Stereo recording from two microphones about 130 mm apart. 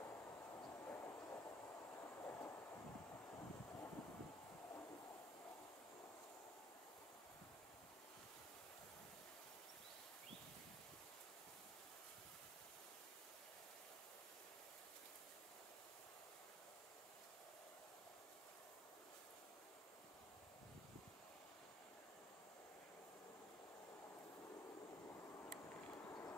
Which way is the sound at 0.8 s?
20° left (ahead or behind).